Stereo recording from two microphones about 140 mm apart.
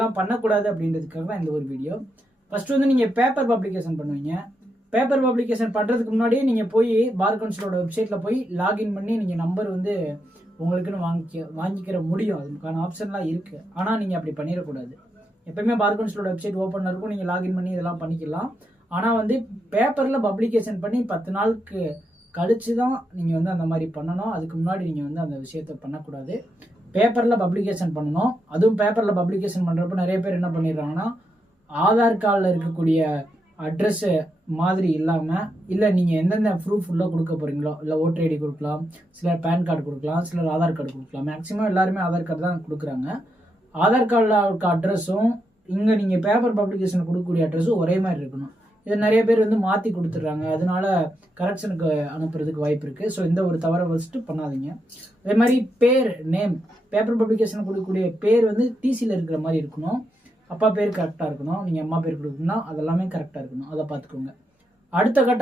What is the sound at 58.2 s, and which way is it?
Speech, 10° right (ahead or behind).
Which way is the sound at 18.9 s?
10° right (ahead or behind).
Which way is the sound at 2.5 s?
10° right (ahead or behind).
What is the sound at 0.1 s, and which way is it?
Speech, 10° right (ahead or behind).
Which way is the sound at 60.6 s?
10° right (ahead or behind).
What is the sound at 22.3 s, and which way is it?
Speech, 10° right (ahead or behind).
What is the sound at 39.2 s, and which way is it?
Speech, 10° right (ahead or behind).